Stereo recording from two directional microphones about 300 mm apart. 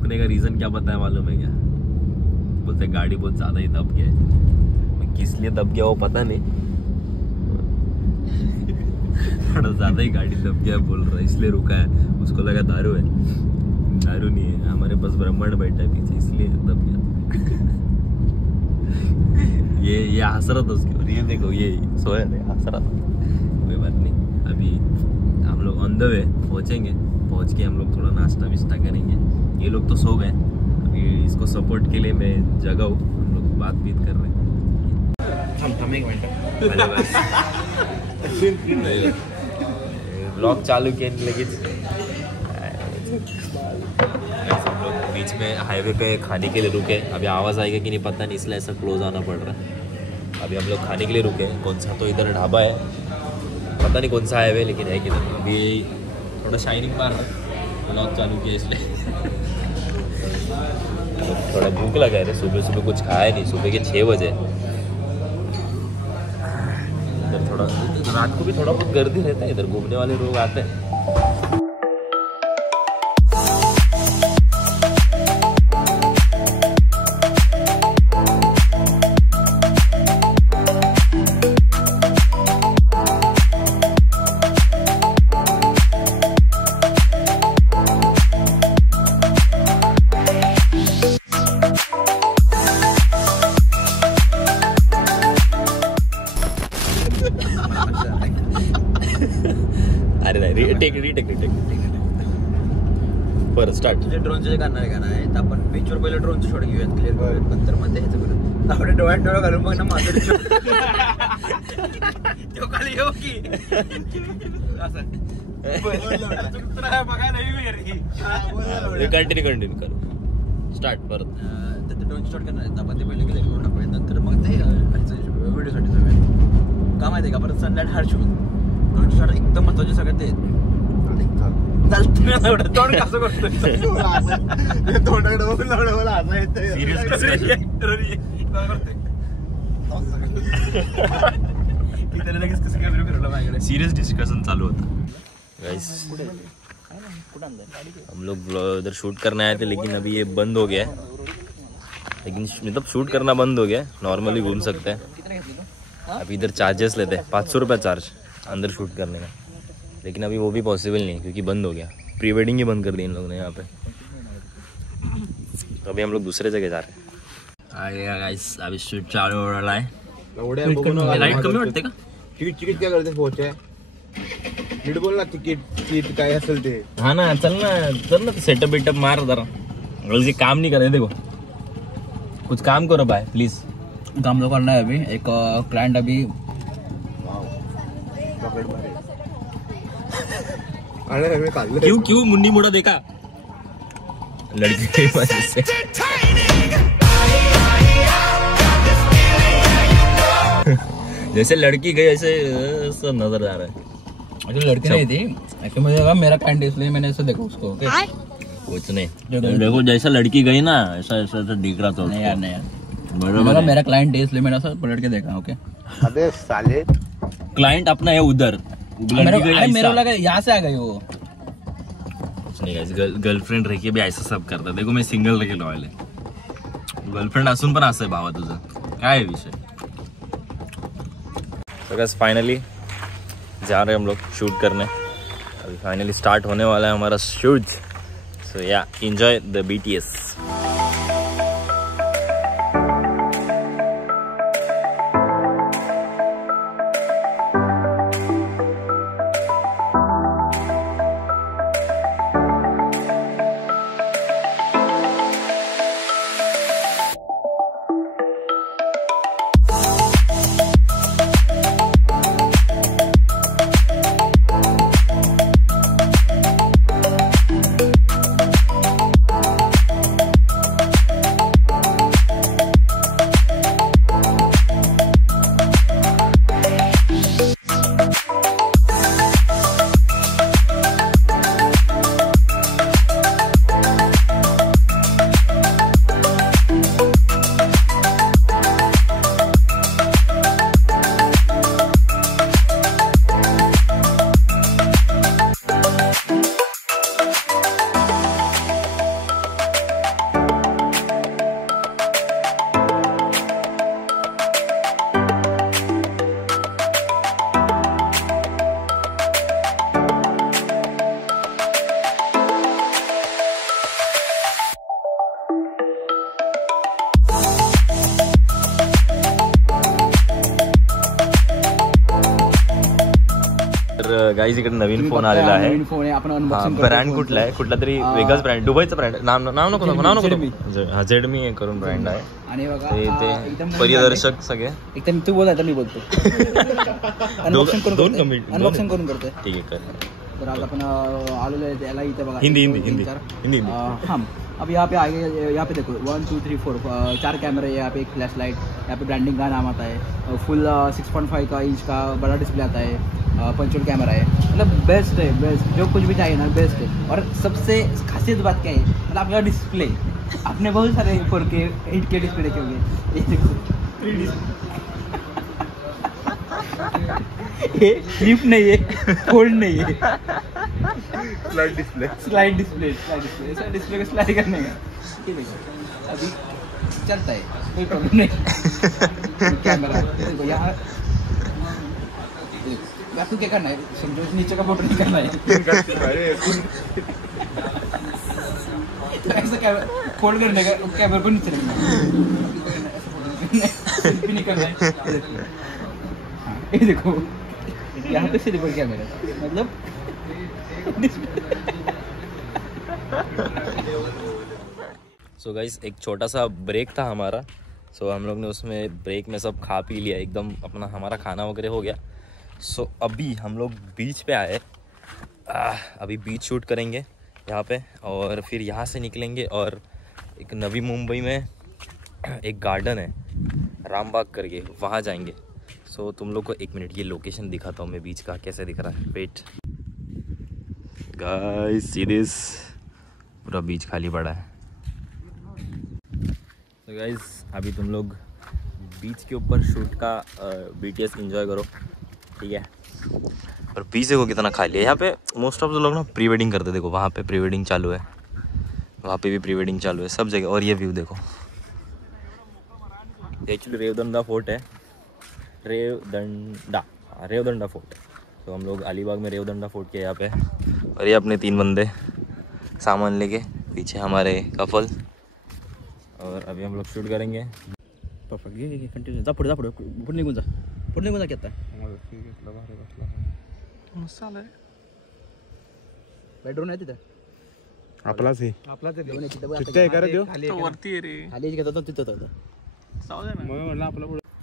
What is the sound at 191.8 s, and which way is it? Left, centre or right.
Speech, centre.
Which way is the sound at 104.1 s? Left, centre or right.
Centre.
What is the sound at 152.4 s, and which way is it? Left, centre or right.
Speech, centre.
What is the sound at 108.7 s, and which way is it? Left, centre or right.
Speech, centre.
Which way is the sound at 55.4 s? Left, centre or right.
Centre.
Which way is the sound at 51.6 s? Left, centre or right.
Right.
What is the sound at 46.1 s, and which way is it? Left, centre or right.
Speech, centre.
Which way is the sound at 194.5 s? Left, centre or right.
Centre.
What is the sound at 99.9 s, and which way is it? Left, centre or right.
Vehicle, right.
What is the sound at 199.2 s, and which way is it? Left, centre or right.
Music, centre.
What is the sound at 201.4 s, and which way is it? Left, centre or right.
Speech, centre.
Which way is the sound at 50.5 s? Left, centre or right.
Centre.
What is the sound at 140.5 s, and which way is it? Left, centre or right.
Speech, right.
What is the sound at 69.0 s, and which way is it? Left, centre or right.
Speech, centre.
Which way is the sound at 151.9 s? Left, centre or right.
Centre.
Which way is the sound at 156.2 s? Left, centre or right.
Centre.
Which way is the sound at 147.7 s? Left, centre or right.
Centre.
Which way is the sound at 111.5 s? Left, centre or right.
Right.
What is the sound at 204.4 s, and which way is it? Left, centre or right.
Speech, right.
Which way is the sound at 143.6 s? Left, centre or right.
Centre.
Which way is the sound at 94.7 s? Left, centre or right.
Centre.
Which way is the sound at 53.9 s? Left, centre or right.
Centre.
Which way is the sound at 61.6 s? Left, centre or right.
Centre.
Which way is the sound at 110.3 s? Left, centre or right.
Right.